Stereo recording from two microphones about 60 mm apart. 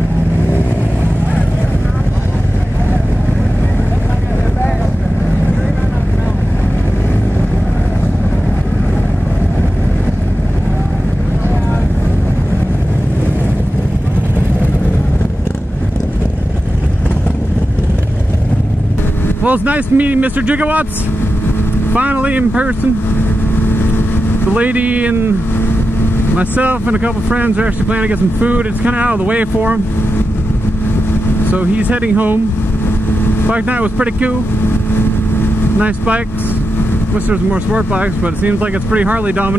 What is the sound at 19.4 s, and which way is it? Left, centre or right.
Vehicle, right.